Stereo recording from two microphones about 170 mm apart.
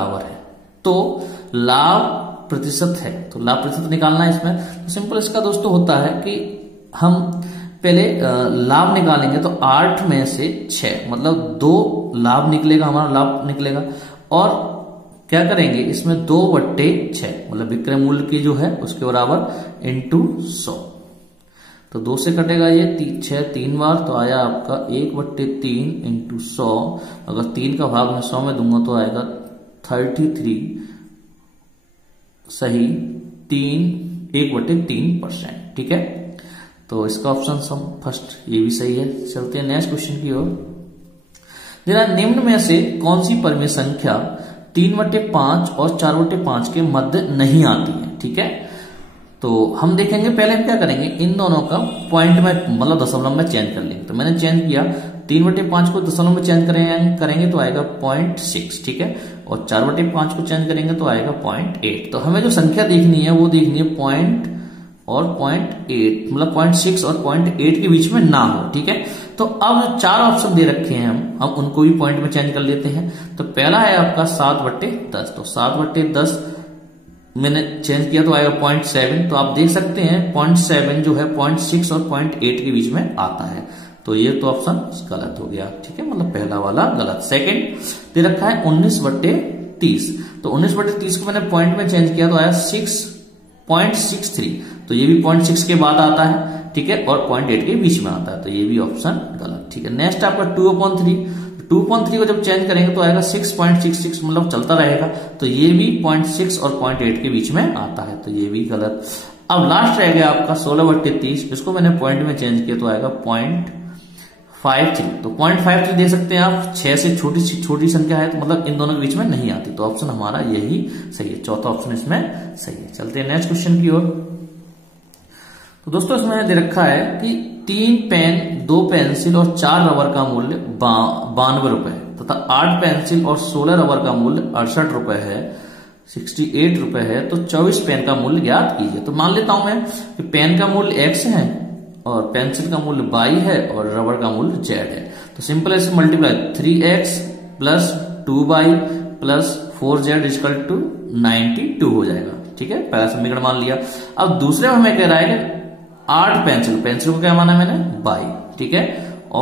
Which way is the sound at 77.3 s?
25° right (ahead or behind).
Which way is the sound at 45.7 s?
20° right (ahead or behind).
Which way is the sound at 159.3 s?
25° right (ahead or behind).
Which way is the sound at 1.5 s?
25° right (ahead or behind).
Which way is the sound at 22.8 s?
25° right (ahead or behind).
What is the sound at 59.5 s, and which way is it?
Speech, 25° right (ahead or behind).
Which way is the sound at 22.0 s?
25° right (ahead or behind).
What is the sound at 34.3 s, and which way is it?
Speech, 20° right (ahead or behind).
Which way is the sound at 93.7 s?
20° right (ahead or behind).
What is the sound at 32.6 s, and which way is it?
Speech, 25° right (ahead or behind).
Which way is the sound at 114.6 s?
20° right (ahead or behind).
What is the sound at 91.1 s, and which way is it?
Speech, 25° right (ahead or behind).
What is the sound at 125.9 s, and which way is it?
Speech, 10° right (ahead or behind).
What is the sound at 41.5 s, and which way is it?
Speech, 25° right (ahead or behind).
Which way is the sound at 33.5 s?
25° right (ahead or behind).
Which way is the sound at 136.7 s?
20° right (ahead or behind).